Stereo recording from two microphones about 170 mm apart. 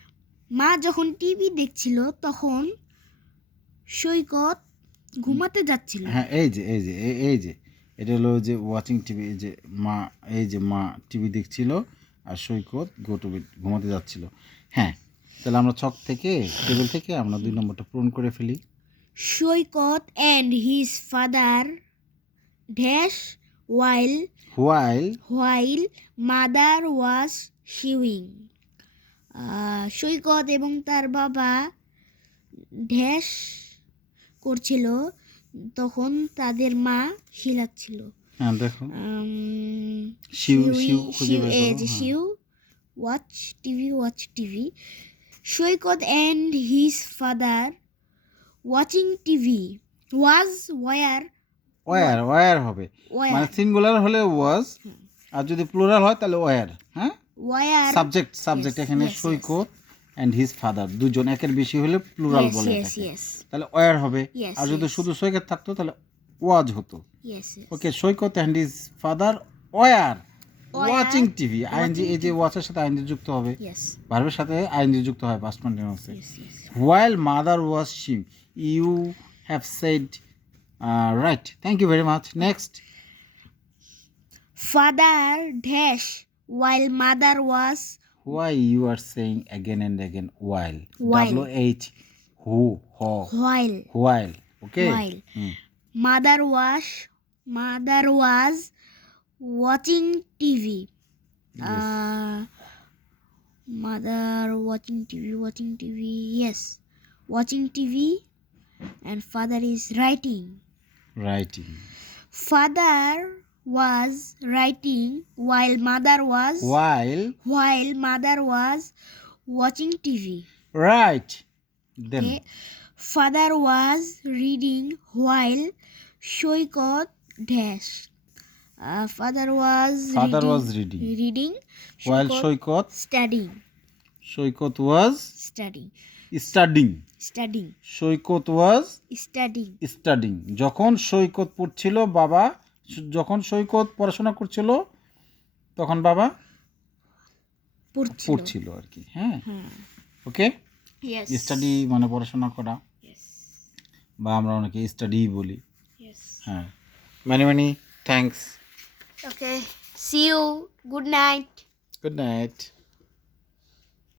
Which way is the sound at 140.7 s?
Centre (ahead or behind).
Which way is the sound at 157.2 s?
5° right (ahead or behind).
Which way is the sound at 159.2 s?
15° right (ahead or behind).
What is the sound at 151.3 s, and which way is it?
Speech, centre (ahead or behind).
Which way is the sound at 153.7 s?
Centre (ahead or behind).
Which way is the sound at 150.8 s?
45° right (ahead or behind).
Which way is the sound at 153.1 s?
50° right (ahead or behind).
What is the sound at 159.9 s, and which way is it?
Speech, 5° right (ahead or behind).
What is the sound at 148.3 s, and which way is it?
Speech, 5° left (ahead or behind).